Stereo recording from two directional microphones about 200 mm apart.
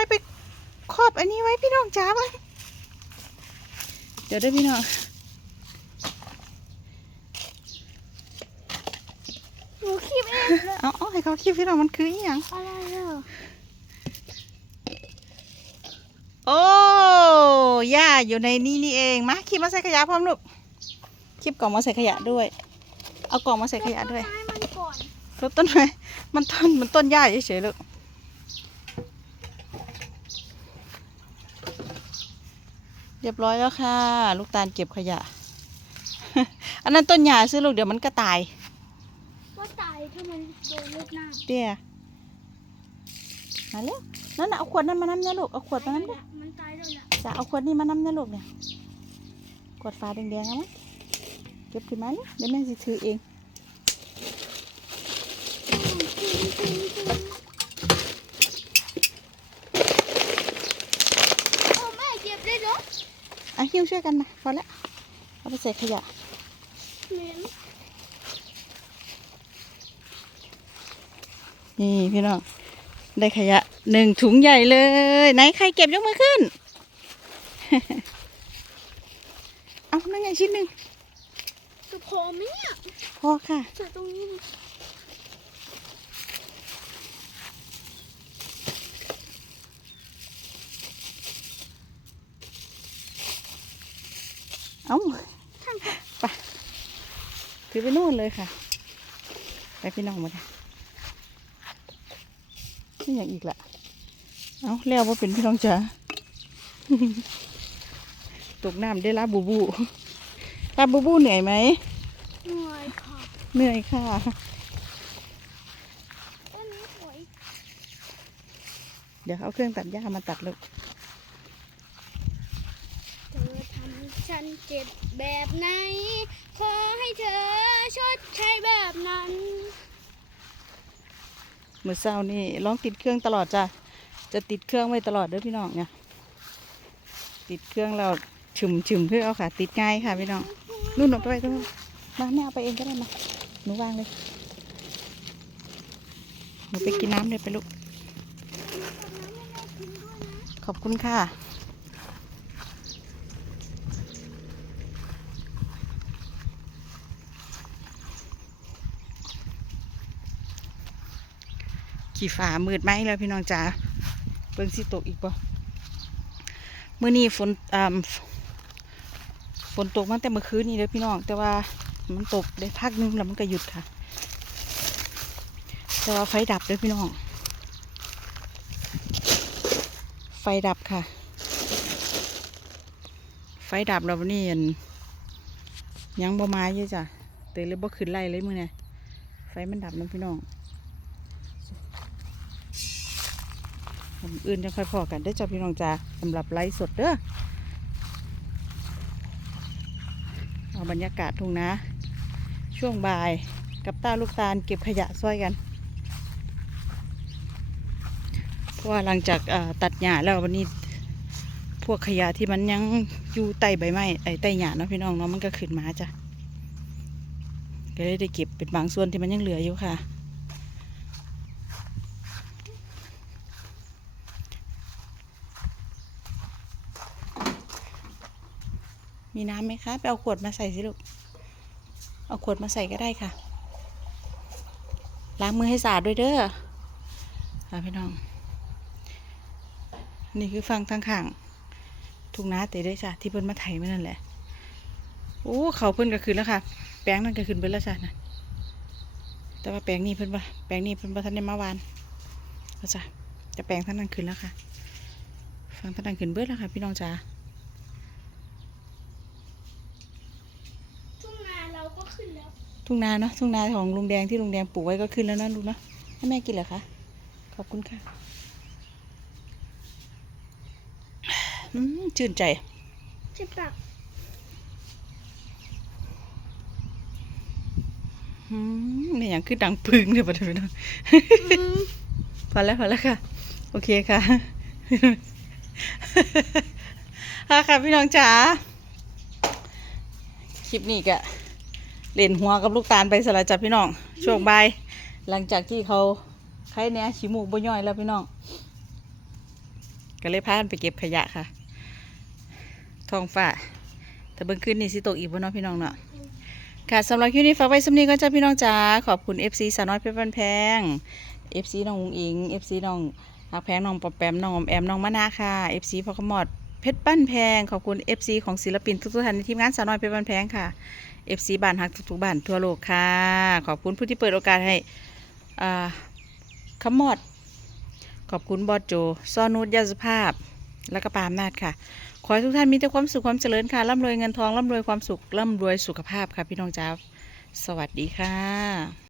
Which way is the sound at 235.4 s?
5° left (ahead or behind).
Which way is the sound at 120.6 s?
25° right (ahead or behind).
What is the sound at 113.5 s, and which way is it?
Speech, 15° left (ahead or behind).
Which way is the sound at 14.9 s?
10° left (ahead or behind).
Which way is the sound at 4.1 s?
20° left (ahead or behind).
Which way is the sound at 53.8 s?
30° right (ahead or behind).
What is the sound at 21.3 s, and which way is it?
Speech, 20° left (ahead or behind).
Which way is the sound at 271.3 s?
Centre (ahead or behind).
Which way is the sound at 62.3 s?
40° right (ahead or behind).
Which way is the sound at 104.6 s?
Centre (ahead or behind).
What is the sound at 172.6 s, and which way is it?
Speech, 15° left (ahead or behind).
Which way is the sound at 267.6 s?
40° right (ahead or behind).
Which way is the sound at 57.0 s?
20° right (ahead or behind).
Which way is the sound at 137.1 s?
20° right (ahead or behind).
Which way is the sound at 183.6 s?
Centre (ahead or behind).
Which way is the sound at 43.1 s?
45° right (ahead or behind).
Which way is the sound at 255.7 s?
Centre (ahead or behind).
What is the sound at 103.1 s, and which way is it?
Speech, 20° right (ahead or behind).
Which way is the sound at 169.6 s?
Centre (ahead or behind).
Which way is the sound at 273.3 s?
45° right (ahead or behind).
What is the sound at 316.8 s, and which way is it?
Speech, 15° left (ahead or behind).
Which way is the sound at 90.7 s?
40° right (ahead or behind).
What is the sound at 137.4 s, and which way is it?
Speech, 5° right (ahead or behind).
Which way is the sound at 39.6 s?
25° right (ahead or behind).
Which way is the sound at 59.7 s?
10° right (ahead or behind).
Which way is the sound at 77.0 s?
5° right (ahead or behind).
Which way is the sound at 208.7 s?
Centre (ahead or behind).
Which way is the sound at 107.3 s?
25° right (ahead or behind).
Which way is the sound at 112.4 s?
5° left (ahead or behind).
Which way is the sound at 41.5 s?
Centre (ahead or behind).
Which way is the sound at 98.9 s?
40° right (ahead or behind).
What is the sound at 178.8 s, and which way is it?
Walk, 30° left (ahead or behind).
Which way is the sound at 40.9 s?
20° right (ahead or behind).